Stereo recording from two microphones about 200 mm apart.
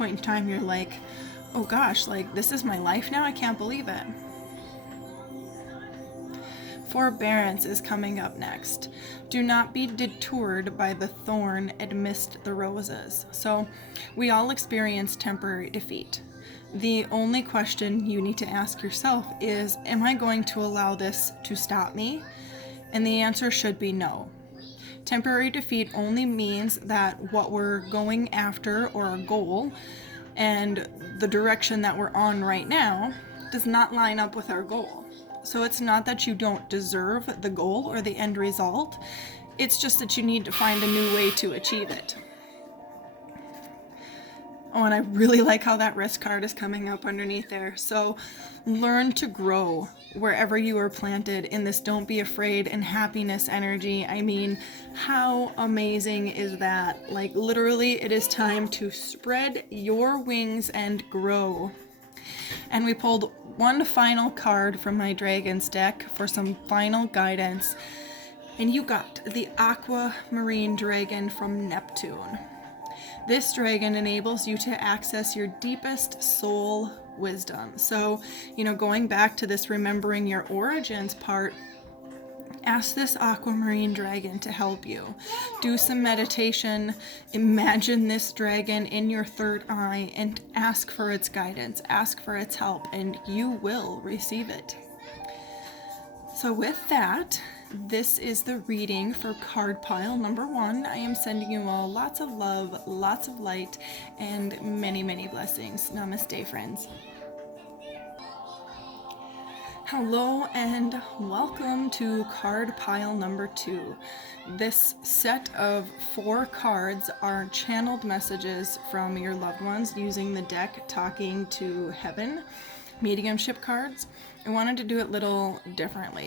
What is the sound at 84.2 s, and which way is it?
Speech, 60° left (ahead or behind).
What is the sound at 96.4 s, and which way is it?
Speech, 60° left (ahead or behind).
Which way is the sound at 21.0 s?
60° left (ahead or behind).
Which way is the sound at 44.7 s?
65° left (ahead or behind).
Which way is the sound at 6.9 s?
65° left (ahead or behind).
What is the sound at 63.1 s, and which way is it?
Speech, 60° left (ahead or behind).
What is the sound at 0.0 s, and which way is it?
Speech, 60° left (ahead or behind).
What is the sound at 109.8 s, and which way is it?
A woman's voice, 55° left (ahead or behind).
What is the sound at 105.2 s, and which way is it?
A woman's voice, 55° left (ahead or behind).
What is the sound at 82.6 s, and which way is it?
Speech, 60° left (ahead or behind).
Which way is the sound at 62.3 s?
60° left (ahead or behind).